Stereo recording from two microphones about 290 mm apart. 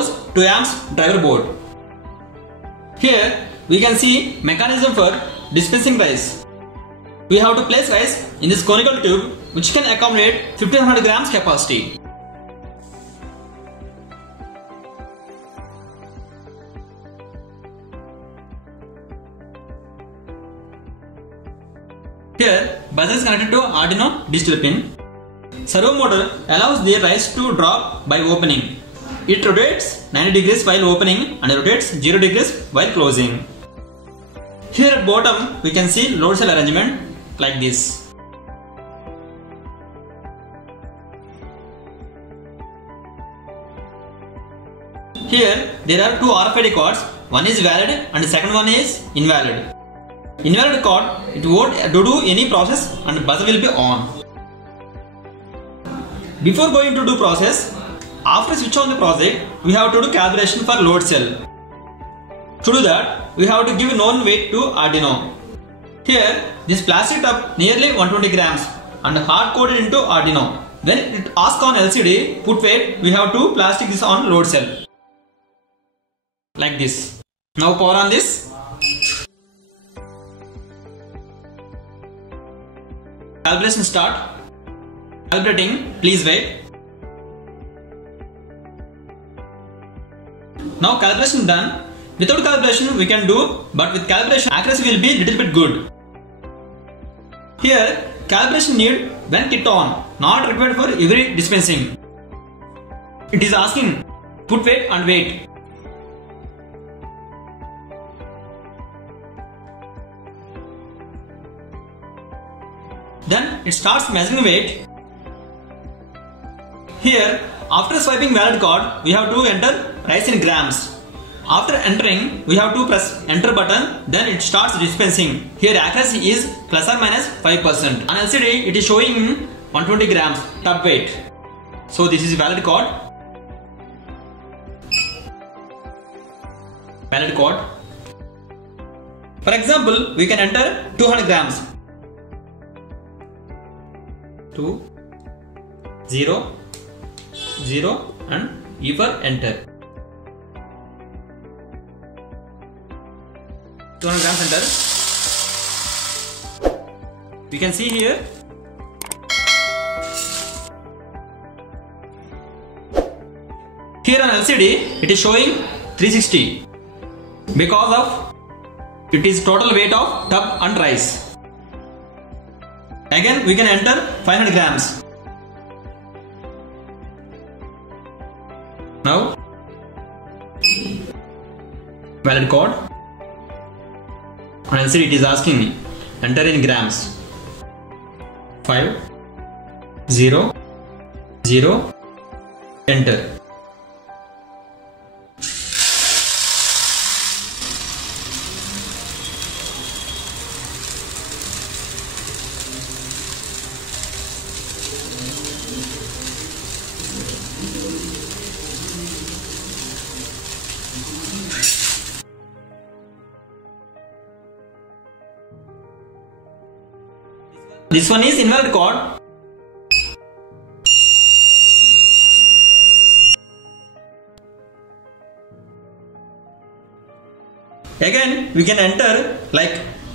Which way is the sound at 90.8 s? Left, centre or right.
Right.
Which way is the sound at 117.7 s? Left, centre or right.
Right.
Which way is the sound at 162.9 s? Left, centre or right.
Centre.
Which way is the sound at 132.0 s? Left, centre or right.
Right.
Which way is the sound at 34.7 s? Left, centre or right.
Centre.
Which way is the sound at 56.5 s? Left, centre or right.
Right.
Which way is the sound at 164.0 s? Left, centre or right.
Right.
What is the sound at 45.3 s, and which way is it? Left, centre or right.
Speech, right.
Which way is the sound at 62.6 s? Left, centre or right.
Right.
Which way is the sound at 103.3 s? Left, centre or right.
Right.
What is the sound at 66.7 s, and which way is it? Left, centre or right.
A man's voice, right.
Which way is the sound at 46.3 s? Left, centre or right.
Right.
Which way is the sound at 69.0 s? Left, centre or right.
Right.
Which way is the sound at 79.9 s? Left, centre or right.
Centre.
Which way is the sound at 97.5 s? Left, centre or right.
Right.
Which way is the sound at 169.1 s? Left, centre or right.
Right.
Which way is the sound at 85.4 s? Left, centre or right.
Right.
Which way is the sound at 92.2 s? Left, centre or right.
Right.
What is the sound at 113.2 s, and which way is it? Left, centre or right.
Speech, right.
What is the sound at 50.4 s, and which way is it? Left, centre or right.
A man's voice, right.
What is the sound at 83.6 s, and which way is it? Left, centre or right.
A man's voice, right.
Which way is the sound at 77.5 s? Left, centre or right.
Right.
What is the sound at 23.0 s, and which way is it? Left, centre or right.
A man's voice, right.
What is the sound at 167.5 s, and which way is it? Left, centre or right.
A man's voice, right.